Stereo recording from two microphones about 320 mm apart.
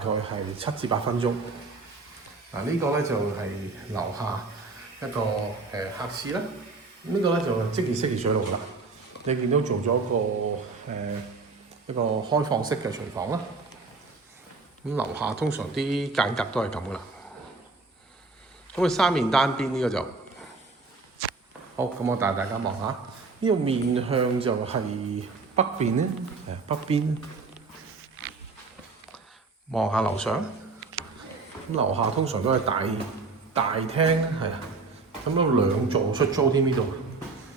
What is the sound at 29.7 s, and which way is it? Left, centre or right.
A man's voice, centre.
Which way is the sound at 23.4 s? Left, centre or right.
Centre.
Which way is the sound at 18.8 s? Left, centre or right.
Centre.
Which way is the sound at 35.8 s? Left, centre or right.
Centre.